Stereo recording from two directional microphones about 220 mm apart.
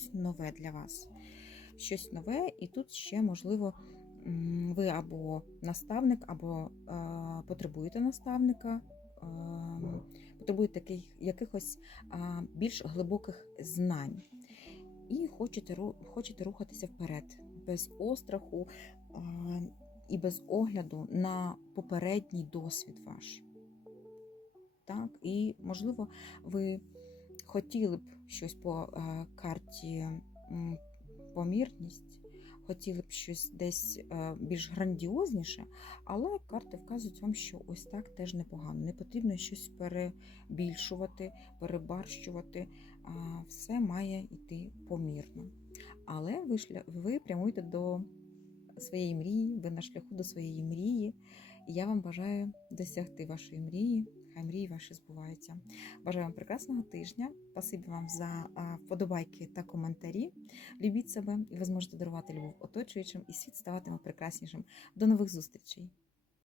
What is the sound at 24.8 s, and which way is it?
Speech, 25° left (ahead or behind).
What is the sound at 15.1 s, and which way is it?
Speech, 25° left (ahead or behind).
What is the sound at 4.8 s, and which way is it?
Speech, 25° left (ahead or behind).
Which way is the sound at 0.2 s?
30° left (ahead or behind).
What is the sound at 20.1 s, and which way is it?
Speech, 20° left (ahead or behind).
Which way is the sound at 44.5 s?
25° left (ahead or behind).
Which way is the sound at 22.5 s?
25° left (ahead or behind).